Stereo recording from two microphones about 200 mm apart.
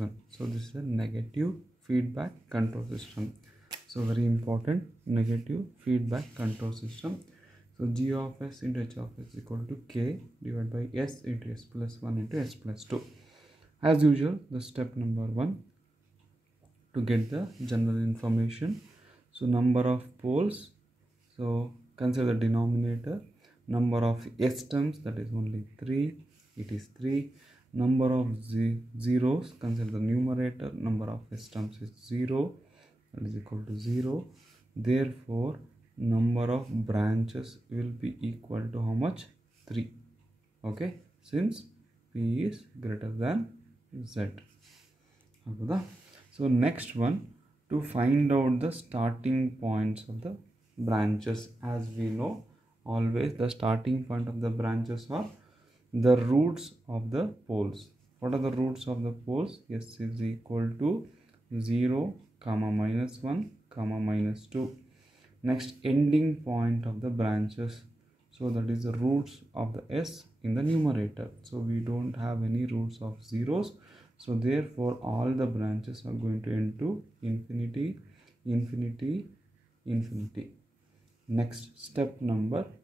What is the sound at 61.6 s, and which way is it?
Speech, 5° right (ahead or behind).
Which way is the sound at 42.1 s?
5° right (ahead or behind).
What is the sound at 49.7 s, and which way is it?
Speech, 5° right (ahead or behind).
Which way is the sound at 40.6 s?
5° right (ahead or behind).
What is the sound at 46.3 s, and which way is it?
Speech, 5° right (ahead or behind).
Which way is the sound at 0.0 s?
Centre (ahead or behind).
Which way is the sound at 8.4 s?
Centre (ahead or behind).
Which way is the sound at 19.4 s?
30° right (ahead or behind).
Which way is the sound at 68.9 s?
5° right (ahead or behind).